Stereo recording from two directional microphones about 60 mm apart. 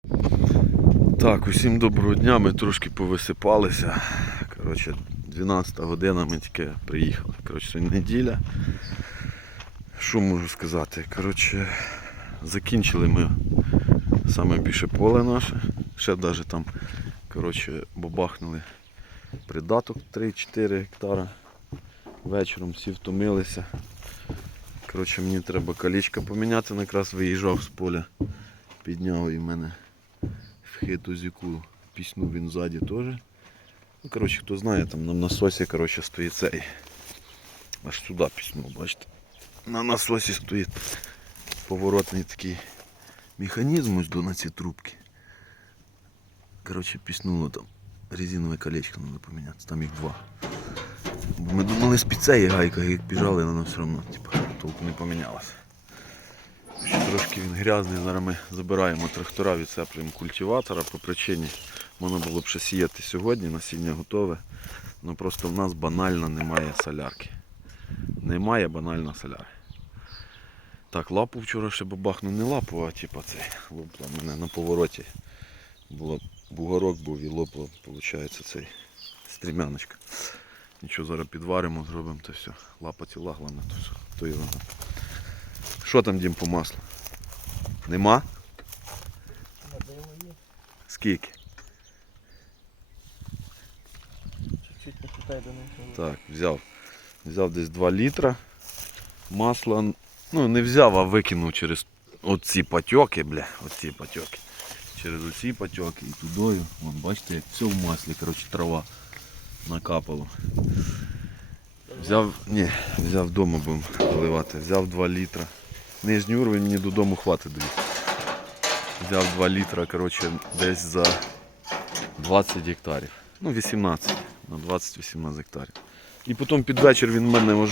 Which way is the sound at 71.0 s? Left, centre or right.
Centre.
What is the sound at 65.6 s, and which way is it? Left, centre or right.
Speech, left.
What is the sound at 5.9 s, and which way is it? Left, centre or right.
Speech, left.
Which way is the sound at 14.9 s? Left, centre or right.
Centre.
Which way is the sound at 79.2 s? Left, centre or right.
Left.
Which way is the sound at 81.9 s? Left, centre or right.
Left.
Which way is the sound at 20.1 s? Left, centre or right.
Left.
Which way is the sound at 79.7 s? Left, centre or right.
Left.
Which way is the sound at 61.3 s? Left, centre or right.
Centre.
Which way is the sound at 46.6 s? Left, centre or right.
Left.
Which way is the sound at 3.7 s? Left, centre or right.
Left.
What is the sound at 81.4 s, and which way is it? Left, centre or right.
Speech, left.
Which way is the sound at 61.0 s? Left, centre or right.
Left.